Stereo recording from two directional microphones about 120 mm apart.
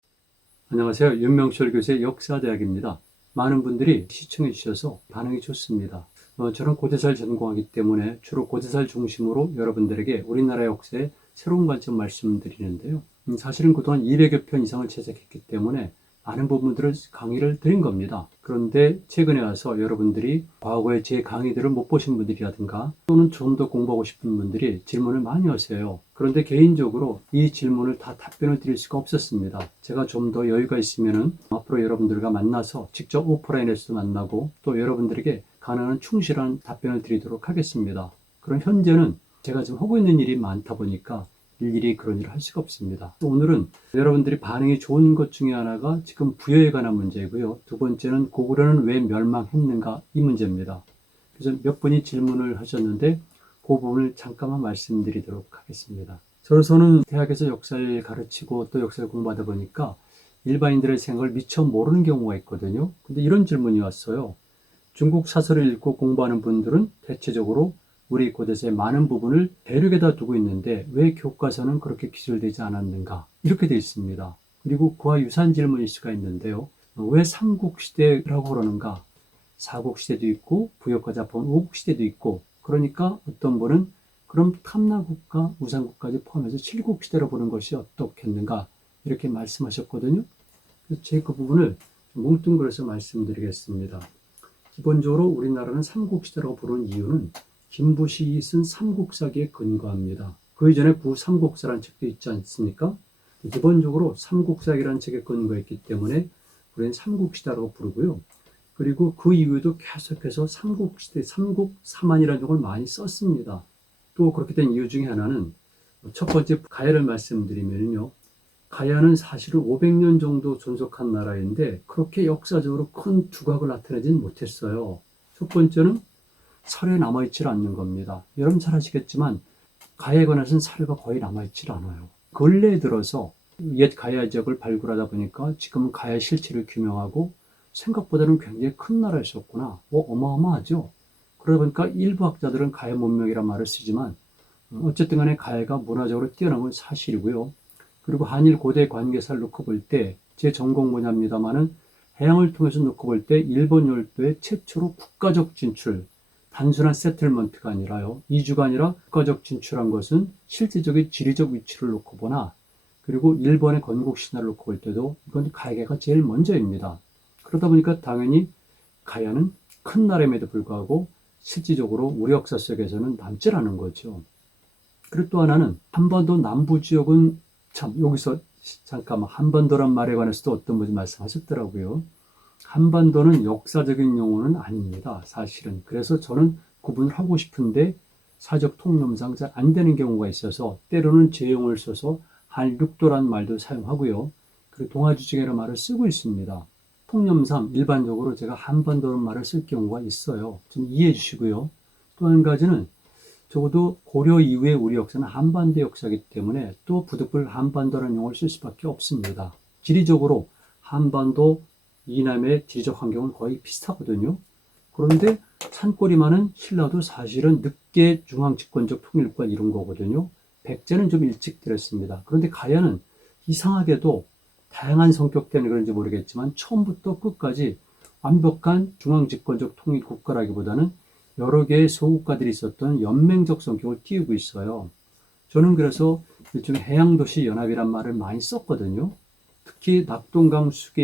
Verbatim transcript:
안녕하세요. 윤명철 교수의 역사대학입니다. 많은 분들이 시청해 주셔서 반응이 좋습니다. 어, 저는 고대사를 전공하기 때문에 주로 고대사를 중심으로 여러분들에게 우리나라 역사의 새로운 관점 말씀드리는데요. 음, 사실은 그동안 이백여 편 이상을 채택했기 때문에 많은 부분들을 강의를 드린 겁니다. 그런데 최근에 와서 여러분들이 과거에 제 강의들을 못 보신 분들이라든가 또는 좀 더 공부하고 싶은 분들이 질문을 많이 하세요. 그런데 개인적으로 이 질문을 다 답변을 드릴 수가 없었습니다. 제가 좀 더 여유가 있으면은 앞으로 여러분들과 만나서 직접 오프라인에서도 만나고 또 여러분들에게 가능한 충실한 답변을 드리도록 하겠습니다. 그럼 현재는 제가 지금 하고 있는 일이 많다 보니까 일일이 그런 일을 할 수가 없습니다. 오늘은 여러분들이 반응이 좋은 것 중에 하나가 지금 부여에 관한 문제고요. 두 번째는 고구려는 왜 멸망했는가 이 문제입니다. 그래서 몇 분이 질문을 하셨는데 그 부분을 잠깐만 말씀드리도록 하겠습니다. 저로서는 대학에서 역사를 가르치고 또 역사를 공부하다 보니까 일반인들의 생각을 미처 모르는 경우가 있거든요. 근데 이런 질문이 왔어요. 중국 사설을 읽고 공부하는 분들은 대체적으로 우리 고대사의 많은 부분을 대륙에다 두고 있는데 왜 교과서는 그렇게 기술되지 않았는가? 이렇게 되어 있습니다. 그리고 그와 유사한 질문일 수가 있는데요. 왜 삼국시대라고 그러는가? 사국시대도 있고 부역과 포함 오국시대도 있고 그러니까 어떤 분은 그럼 탐나국과 우상국까지 포함해서 칠국시대로 보는 것이 어떻겠는가? 이렇게 말씀하셨거든요. 그래서 제가 그 부분을 뭉뚱그려서 말씀드리겠습니다. 기본적으로 우리나라는 삼국시대라고 부르는 이유는 김부식이 쓴 삼국사기에 근거합니다. 그 이전에 구삼국사라는 책도 있지 않습니까? 기본적으로 삼국사기라는 책에 근거했기 때문에 우리는 삼국시대라고 부르고요. 그리고 그 이후에도 계속해서 삼국시대, 삼국사만이라는 용어를 많이 썼습니다. 또 그렇게 된 이유 중에 하나는 첫 번째 가야를 말씀드리면요. 가야는 사실은 오백 년 정도 존속한 나라인데 그렇게 역사적으로 큰 두각을 나타내진 못했어요. 첫 번째는 사료에 남아있질 않는 겁니다. 여러분 잘 아시겠지만 가야에 관해서는 사료가 거의 남아있질 않아요. 근래에 들어서 옛 가야 지역을 발굴하다 보니까 지금 가야 실체를 규명하고 생각보다는 굉장히 큰 나라였었구나. 어, 어마어마하죠. 그러다 보니까 일부 학자들은 가야 문명이란 말을 쓰지만 어쨌든 간에 가야가 문화적으로 뛰어난 건 사실이고요. 그리고 한일 고대 관계사를 놓고 볼 때 제 전공 분야입니다만은 해양을 통해서 놓고 볼 때 일본 열도의 최초로 국가적 진출, 단순한 세틀먼트가 아니라요. 이주가 아니라 국가적 진출한 것은 실제적인 지리적 위치를 놓고 보나 그리고 일본의 건국 신화를 놓고 볼 때도 이건 가야가 제일 먼저입니다. 그러다 보니까 당연히 가야는 큰 나라임에도 불구하고 실질적으로 우리 역사 속에서는 남질 않은 거죠. 그리고 또 하나는 한반도 남부 지역은 참 여기서 잠깐만 한반도란 말에 관해서도 어떤 분이 말씀하셨더라고요. 한반도는 역사적인 용어는 아닙니다. 사실은. 그래서 저는 구분을 하고 싶은데 사적 통념상 잘 안 되는 경우가 있어서 때로는 제용을 써서 한육도란 말도 사용하고요. 그리고 동아주지계라는 말을 쓰고 있습니다. 통념상 일반적으로 제가 한반도라는 말을 쓸 경우가 있어요. 좀 이해해 주시고요. 또 한 가지는 적어도 고려 이후에 우리 역사는 한반도 역사이기 때문에 또 부득불 한반도라는 용어를 쓸 수밖에 없습니다. 지리적으로 한반도 이남의 지리적 환경은 거의 비슷하거든요. 그런데 산골이 많은 신라도 사실은 늦게 중앙집권적 통일국가를 이룬 거거든요. 백제는 좀 일찍 들었습니다. 그런데 가야는 이상하게도 다양한 성격 때문에 그런지 모르겠지만 처음부터 끝까지 완벽한 중앙집권적 통일국가라기보다는 여러 개의 소국가들이 있었던 연맹적 성격을 띄우고 있어요. 저는 그래서 일종의 해양도시 연합이란 말을 많이 썼거든요. 특히 낙동강 수계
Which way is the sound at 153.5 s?
20° right (ahead or behind).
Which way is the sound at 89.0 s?
20° right (ahead or behind).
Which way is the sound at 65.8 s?
20° right (ahead or behind).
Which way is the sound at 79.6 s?
20° right (ahead or behind).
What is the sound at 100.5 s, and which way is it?
Speech, 20° right (ahead or behind).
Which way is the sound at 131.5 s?
20° right (ahead or behind).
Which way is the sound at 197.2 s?
15° right (ahead or behind).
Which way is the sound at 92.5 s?
20° right (ahead or behind).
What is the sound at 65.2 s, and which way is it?
Speech, 20° right (ahead or behind).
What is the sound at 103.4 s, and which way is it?
Speech, 15° right (ahead or behind).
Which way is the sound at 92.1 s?
5° right (ahead or behind).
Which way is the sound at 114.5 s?
20° right (ahead or behind).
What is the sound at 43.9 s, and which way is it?
Speech, 15° right (ahead or behind).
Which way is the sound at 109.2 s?
15° right (ahead or behind).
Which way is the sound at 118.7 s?
20° right (ahead or behind).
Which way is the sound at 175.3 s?
20° right (ahead or behind).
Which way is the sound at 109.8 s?
20° right (ahead or behind).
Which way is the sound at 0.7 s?
20° right (ahead or behind).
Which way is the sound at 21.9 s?
15° right (ahead or behind).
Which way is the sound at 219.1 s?
20° right (ahead or behind).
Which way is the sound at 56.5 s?
25° right (ahead or behind).